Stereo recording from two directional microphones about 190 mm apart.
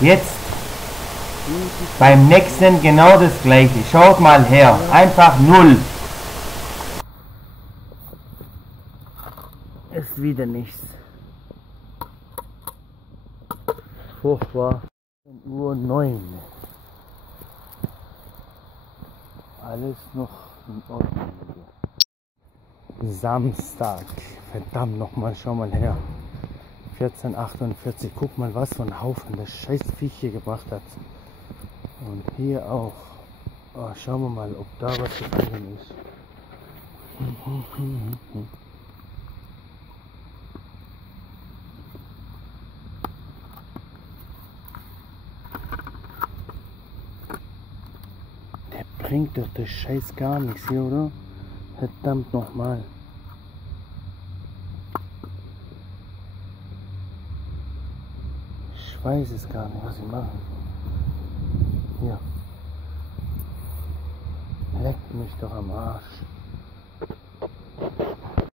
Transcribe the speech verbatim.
Jetzt beim nächsten genau das gleiche. Schaut mal her. Einfach null. Ist wieder nichts. Furchtbar. zehn Uhr neun. Alles noch in Ordnung. Samstag. Verdammt nochmal, schau mal her. vierzehn achtundvierzig. Guck mal, was für ein Haufen das scheiß Viech hier gebracht hat. Und hier auch. Oh, schauen wir mal, ob da was zu finden ist. Der bringt doch das Scheiß gar nichts hier, oder? Verdammt nochmal. Ich weiß es gar nicht, was ich machen soll. Hier. Leckt mich doch am Arsch.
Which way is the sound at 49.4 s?
35° right (ahead or behind).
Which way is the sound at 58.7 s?
35° right (ahead or behind).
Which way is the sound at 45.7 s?
45° right (ahead or behind).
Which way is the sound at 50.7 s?
20° right (ahead or behind).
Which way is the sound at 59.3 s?
15° right (ahead or behind).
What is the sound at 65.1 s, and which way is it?
Speech, 10° right (ahead or behind).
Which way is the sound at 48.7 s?
35° right (ahead or behind).